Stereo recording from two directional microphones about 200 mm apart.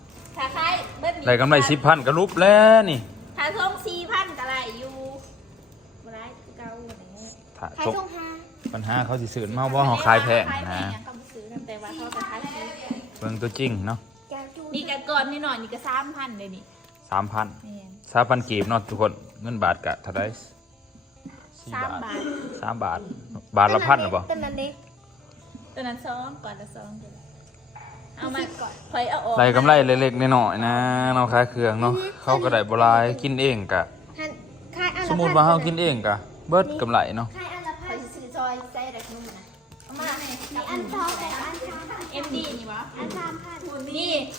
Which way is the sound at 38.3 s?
50° right (ahead or behind).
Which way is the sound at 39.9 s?
Centre (ahead or behind).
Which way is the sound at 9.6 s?
20° right (ahead or behind).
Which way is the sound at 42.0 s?
5° right (ahead or behind).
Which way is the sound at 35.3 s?
20° right (ahead or behind).